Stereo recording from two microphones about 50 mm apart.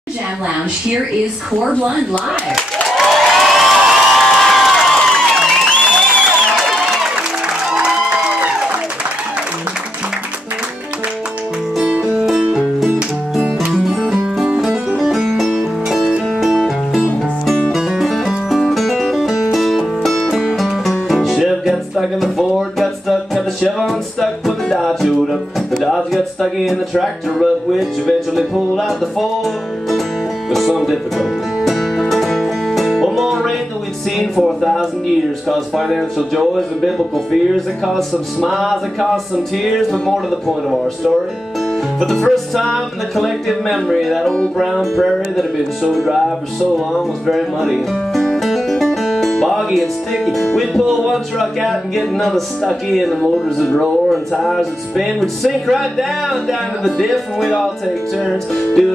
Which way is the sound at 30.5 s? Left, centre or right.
Centre.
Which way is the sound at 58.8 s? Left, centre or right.
Centre.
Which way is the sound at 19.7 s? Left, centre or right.
Centre.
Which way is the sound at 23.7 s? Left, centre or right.
Centre.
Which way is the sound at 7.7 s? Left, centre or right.
Right.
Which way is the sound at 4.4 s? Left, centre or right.
Centre.